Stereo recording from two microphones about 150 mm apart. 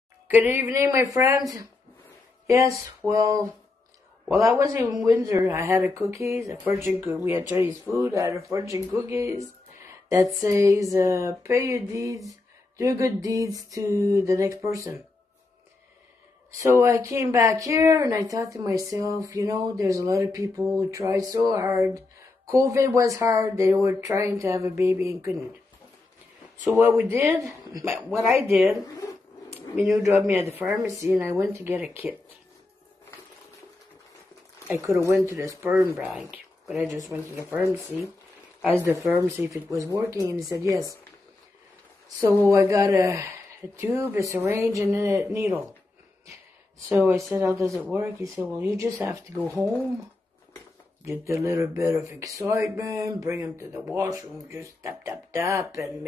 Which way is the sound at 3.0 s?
20° right (ahead or behind).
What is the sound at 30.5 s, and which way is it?
Speech, 5° right (ahead or behind).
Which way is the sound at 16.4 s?
20° right (ahead or behind).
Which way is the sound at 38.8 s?
20° right (ahead or behind).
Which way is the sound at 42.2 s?
15° right (ahead or behind).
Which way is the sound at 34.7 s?
20° right (ahead or behind).